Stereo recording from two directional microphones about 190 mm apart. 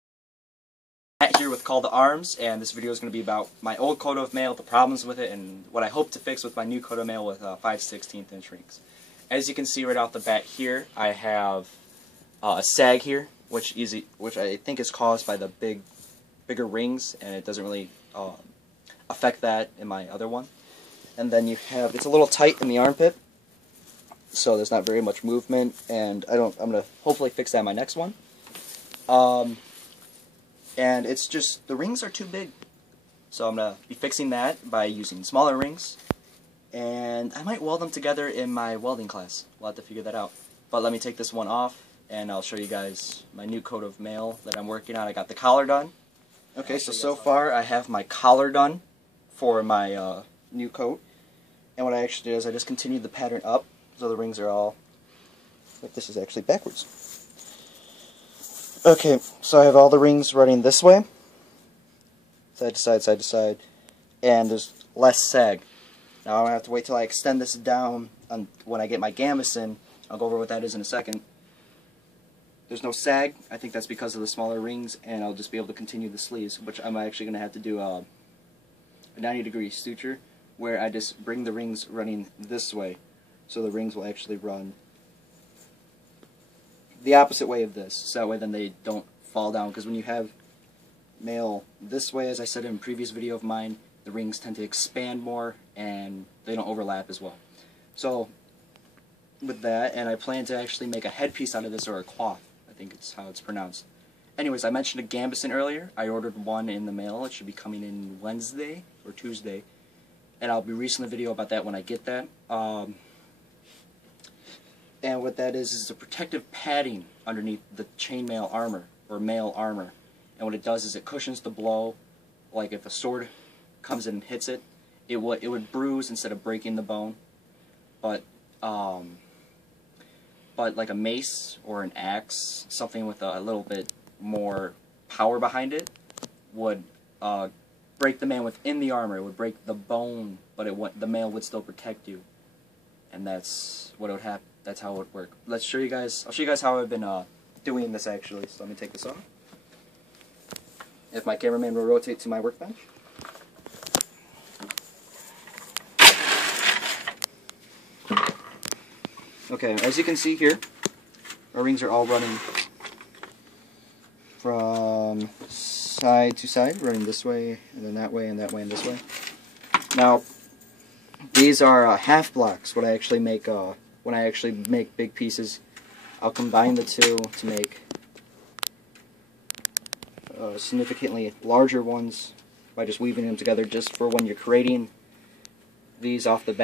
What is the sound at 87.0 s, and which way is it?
Speech, 10° left (ahead or behind).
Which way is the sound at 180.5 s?
35° left (ahead or behind).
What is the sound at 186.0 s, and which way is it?
Speech, 45° left (ahead or behind).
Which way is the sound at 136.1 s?
5° left (ahead or behind).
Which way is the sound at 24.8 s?
35° left (ahead or behind).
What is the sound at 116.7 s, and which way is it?
Speech, 5° left (ahead or behind).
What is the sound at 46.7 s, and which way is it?
Speech, 5° left (ahead or behind).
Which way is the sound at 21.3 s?
30° left (ahead or behind).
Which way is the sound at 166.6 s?
45° left (ahead or behind).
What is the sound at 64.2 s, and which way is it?
Speech, 5° right (ahead or behind).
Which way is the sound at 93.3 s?
5° left (ahead or behind).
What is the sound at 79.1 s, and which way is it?
Speech, 10° left (ahead or behind).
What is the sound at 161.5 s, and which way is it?
Speech, 30° left (ahead or behind).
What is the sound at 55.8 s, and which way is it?
Speech, 15° left (ahead or behind).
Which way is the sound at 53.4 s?
10° left (ahead or behind).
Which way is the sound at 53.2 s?
30° left (ahead or behind).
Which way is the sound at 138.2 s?
10° left (ahead or behind).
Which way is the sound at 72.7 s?
5° left (ahead or behind).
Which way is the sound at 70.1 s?
5° left (ahead or behind).